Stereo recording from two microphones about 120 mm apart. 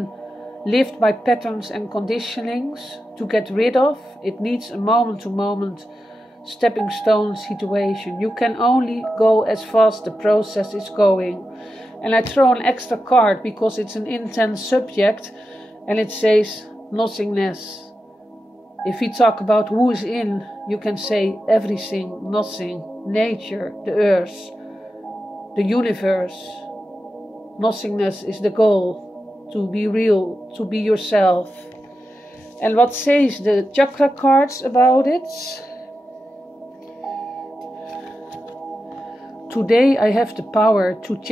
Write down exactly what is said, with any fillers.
lived by patterns and conditionings to get rid of. It needs a moment-to-moment stepping stone situation. You can only go as fast the process is going. And I throw an extra card because it's an intense subject and it says nothingness. If we talk about who is in, you can say everything, nothing, nature, the earth, the universe. Nothingness is the goal, to be real, to be yourself. And what says the chakra cards about it? Today I have the power to change.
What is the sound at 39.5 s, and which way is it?
Speech, 5° right (ahead or behind).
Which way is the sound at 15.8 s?
5° left (ahead or behind).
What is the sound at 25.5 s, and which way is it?
Speech, centre (ahead or behind).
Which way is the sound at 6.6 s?
Centre (ahead or behind).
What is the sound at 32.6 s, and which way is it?
Speech, 15° left (ahead or behind).